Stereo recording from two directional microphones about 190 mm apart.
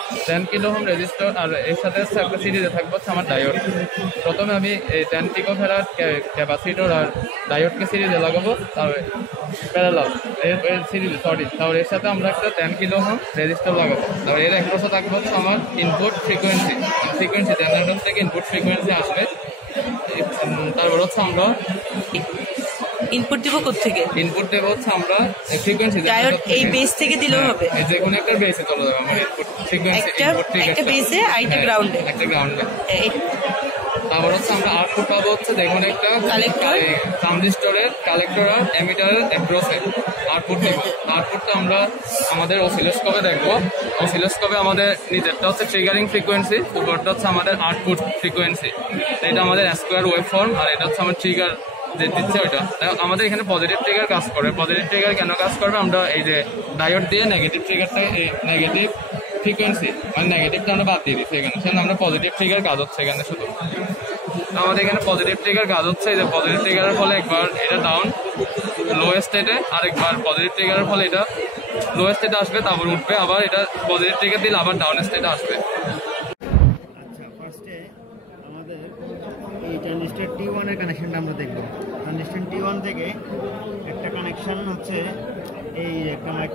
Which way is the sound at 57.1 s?
30° left (ahead or behind).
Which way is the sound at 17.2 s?
55° left (ahead or behind).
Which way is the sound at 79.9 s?
45° right (ahead or behind).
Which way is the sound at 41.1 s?
55° left (ahead or behind).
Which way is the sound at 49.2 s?
20° left (ahead or behind).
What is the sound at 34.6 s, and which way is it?
Speech, 50° left (ahead or behind).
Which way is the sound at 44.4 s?
20° left (ahead or behind).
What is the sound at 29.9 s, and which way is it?
A woman's voice, 10° right (ahead or behind).